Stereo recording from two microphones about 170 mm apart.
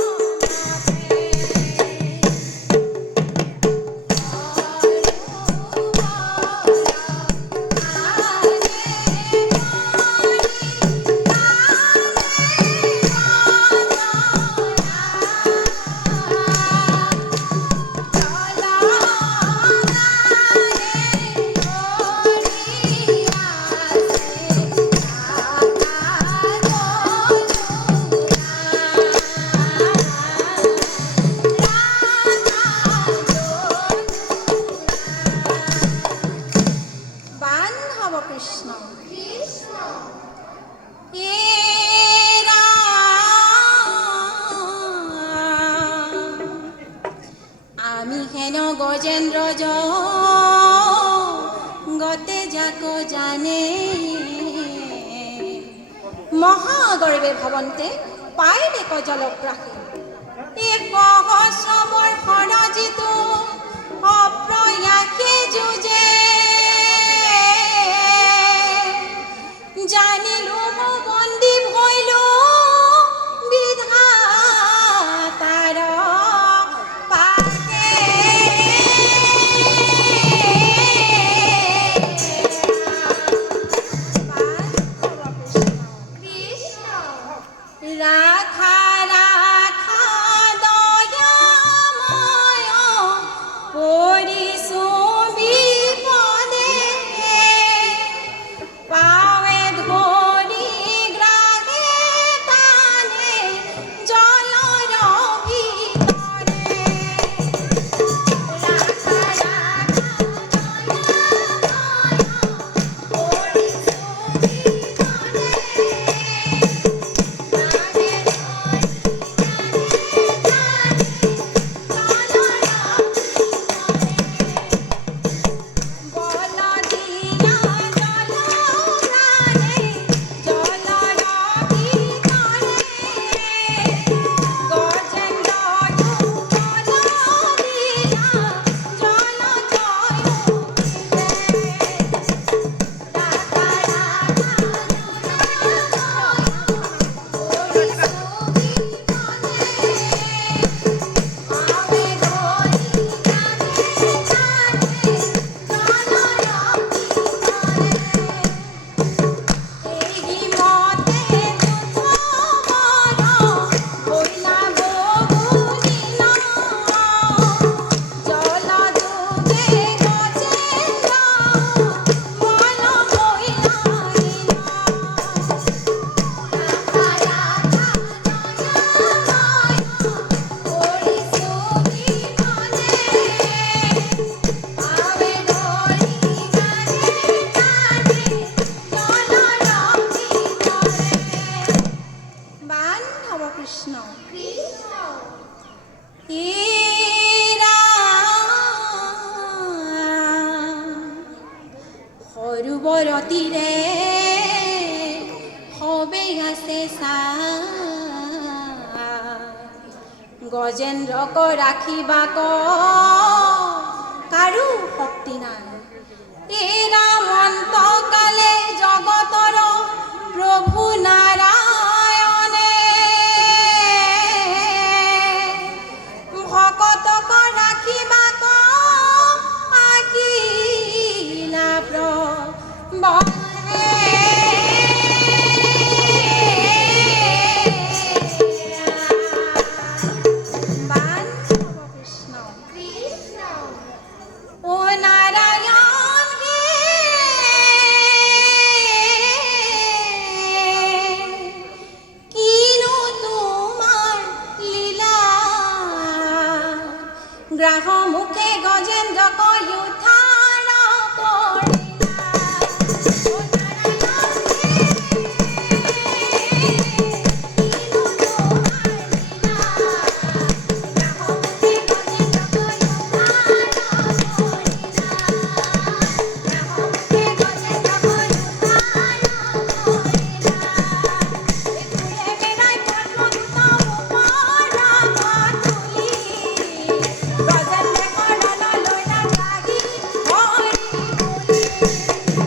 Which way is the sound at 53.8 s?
65° left (ahead or behind).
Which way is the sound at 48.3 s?
30° left (ahead or behind).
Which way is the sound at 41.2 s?
30° left (ahead or behind).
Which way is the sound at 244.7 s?
35° left (ahead or behind).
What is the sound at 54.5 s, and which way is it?
Music, 65° left (ahead or behind).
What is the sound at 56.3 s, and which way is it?
A woman's voice, 30° left (ahead or behind).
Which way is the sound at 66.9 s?
30° left (ahead or behind).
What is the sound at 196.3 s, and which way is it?
Child singing, 35° left (ahead or behind).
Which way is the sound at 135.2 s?
35° left (ahead or behind).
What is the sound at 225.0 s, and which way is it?
Music, 30° left (ahead or behind).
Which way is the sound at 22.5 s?
30° left (ahead or behind).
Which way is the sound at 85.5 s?
35° left (ahead or behind).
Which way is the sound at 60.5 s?
30° left (ahead or behind).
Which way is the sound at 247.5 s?
35° left (ahead or behind).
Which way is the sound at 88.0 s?
35° left (ahead or behind).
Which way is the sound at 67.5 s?
30° left (ahead or behind).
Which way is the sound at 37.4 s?
30° left (ahead or behind).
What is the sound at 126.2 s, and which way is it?
Music, 35° left (ahead or behind).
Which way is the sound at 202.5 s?
30° left (ahead or behind).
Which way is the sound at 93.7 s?
30° left (ahead or behind).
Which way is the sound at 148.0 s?
30° left (ahead or behind).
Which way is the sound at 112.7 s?
35° left (ahead or behind).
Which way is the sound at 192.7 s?
35° left (ahead or behind).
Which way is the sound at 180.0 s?
30° left (ahead or behind).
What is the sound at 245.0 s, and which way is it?
Music, 35° left (ahead or behind).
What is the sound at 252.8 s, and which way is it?
Music, 35° left (ahead or behind).